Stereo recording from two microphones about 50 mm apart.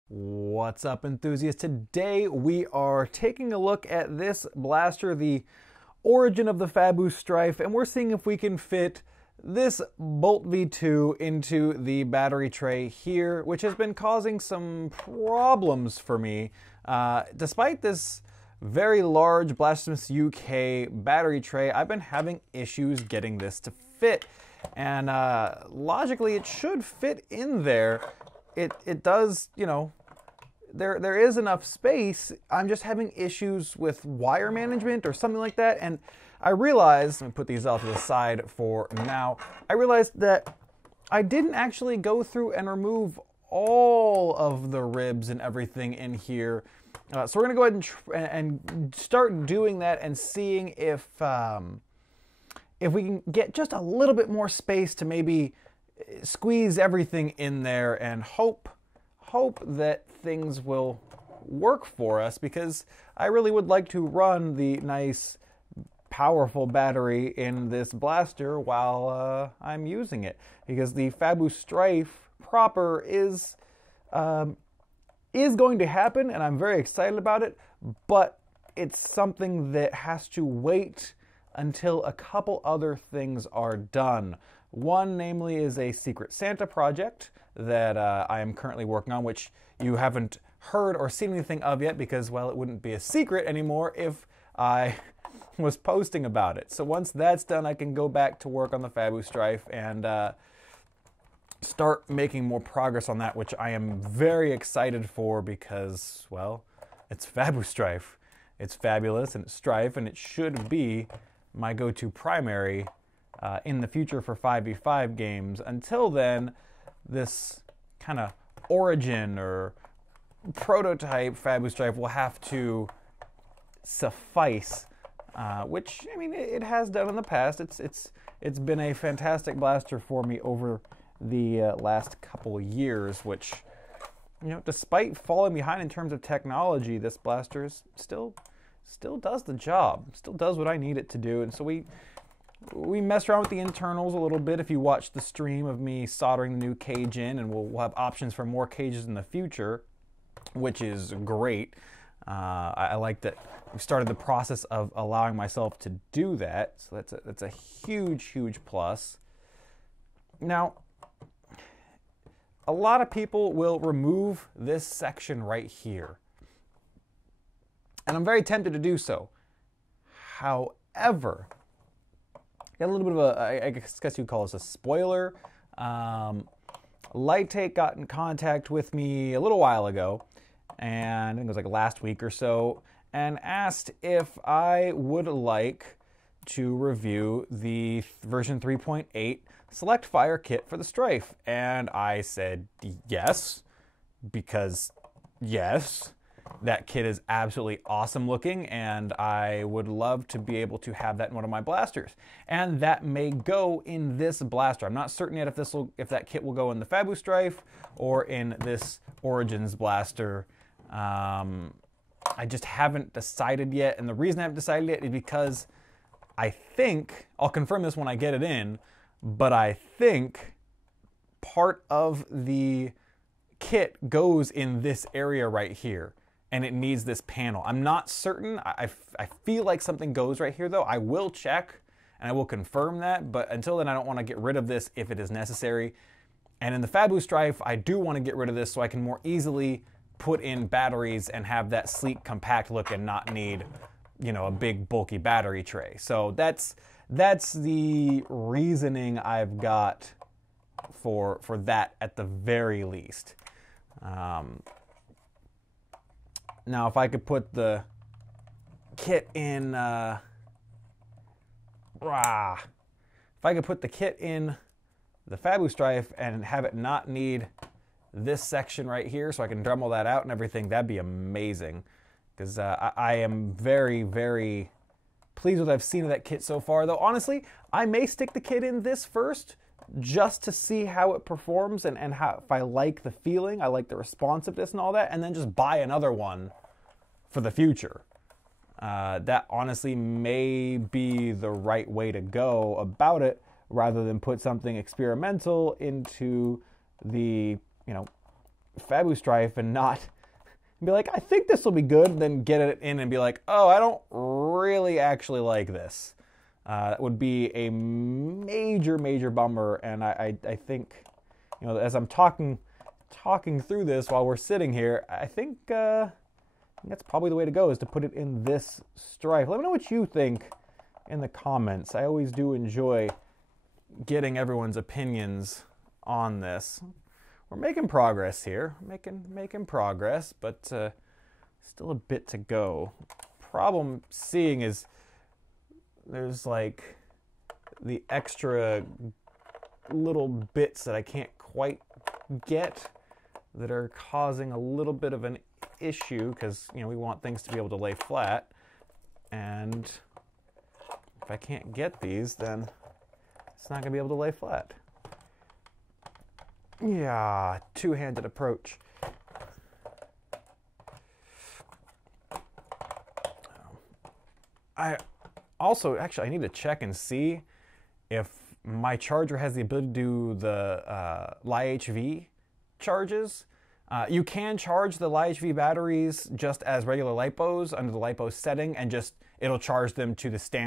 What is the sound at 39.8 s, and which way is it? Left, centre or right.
Speech, right.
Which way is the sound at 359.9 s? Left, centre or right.
Left.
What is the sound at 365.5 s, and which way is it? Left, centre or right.
Speech, right.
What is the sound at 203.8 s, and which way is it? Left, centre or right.
Speech, centre.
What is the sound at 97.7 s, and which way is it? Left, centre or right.
Speech, right.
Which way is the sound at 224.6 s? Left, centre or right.
Centre.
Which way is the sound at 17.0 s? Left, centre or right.
Right.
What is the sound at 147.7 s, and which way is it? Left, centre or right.
Speech, centre.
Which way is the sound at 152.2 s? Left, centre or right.
Centre.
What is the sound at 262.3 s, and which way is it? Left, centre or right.
Speech, centre.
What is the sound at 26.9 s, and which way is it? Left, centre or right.
Speech, right.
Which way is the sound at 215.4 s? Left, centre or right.
Centre.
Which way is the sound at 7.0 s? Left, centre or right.
Right.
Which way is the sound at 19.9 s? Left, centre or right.
Right.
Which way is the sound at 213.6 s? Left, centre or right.
Centre.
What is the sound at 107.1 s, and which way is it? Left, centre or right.
Speech, centre.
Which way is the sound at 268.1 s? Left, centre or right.
Centre.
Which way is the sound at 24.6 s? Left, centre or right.
Right.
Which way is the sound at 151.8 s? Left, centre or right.
Centre.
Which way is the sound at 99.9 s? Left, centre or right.
Centre.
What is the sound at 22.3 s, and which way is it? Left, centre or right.
Speech, right.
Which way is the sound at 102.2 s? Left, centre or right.
Centre.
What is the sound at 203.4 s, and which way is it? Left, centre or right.
Speech, centre.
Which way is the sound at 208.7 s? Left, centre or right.
Centre.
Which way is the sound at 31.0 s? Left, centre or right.
Right.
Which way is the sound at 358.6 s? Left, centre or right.
Left.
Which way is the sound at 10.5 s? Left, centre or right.
Right.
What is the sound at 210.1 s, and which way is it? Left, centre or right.
Speech, centre.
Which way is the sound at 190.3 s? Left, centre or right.
Centre.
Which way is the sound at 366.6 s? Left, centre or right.
Centre.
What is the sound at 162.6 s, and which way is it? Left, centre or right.
Speech, centre.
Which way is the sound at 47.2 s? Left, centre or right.
Right.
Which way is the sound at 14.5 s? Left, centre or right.
Right.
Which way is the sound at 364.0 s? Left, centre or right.
Left.